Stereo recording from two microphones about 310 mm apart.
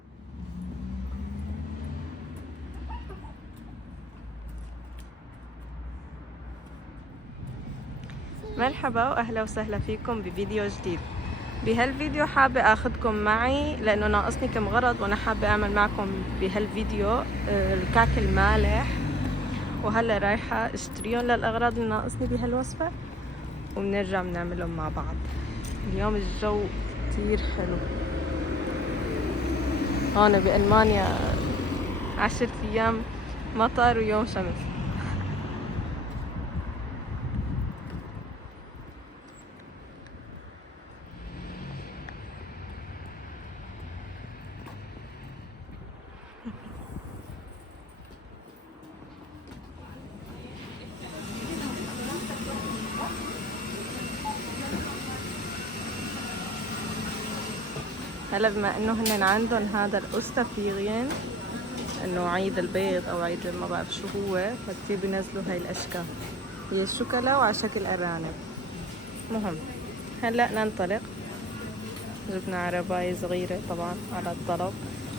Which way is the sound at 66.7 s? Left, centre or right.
Centre.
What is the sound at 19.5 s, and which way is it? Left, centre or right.
Speech, centre.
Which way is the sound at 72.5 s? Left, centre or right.
Centre.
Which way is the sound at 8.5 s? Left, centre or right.
Centre.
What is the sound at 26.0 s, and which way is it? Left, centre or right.
Speech, centre.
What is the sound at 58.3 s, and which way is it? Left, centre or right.
Speech, centre.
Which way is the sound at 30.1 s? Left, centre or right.
Centre.